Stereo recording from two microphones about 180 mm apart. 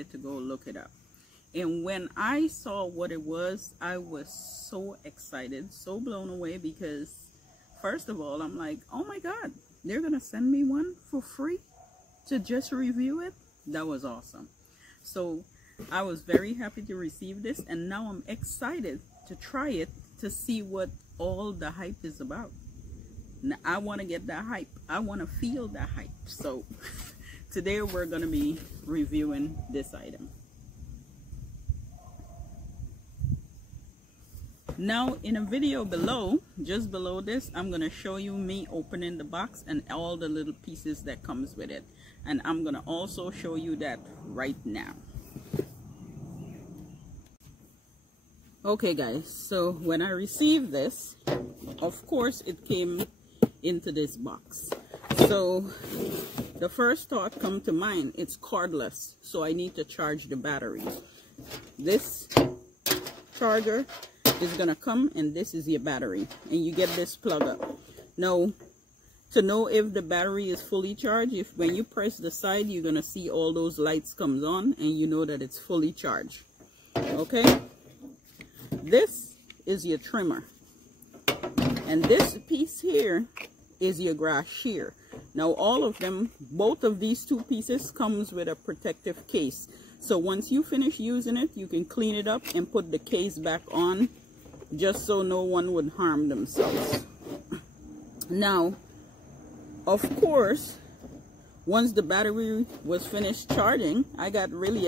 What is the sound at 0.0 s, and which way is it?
Speech, centre (ahead or behind).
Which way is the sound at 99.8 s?
20° right (ahead or behind).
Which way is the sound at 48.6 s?
20° right (ahead or behind).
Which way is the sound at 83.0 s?
20° right (ahead or behind).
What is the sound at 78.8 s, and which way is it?
Speech, 20° right (ahead or behind).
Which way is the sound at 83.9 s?
25° right (ahead or behind).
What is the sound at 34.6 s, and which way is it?
Speech, centre (ahead or behind).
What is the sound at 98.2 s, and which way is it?
Speech, 20° right (ahead or behind).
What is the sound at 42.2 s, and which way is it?
Speech, 5° right (ahead or behind).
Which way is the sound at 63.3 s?
20° right (ahead or behind).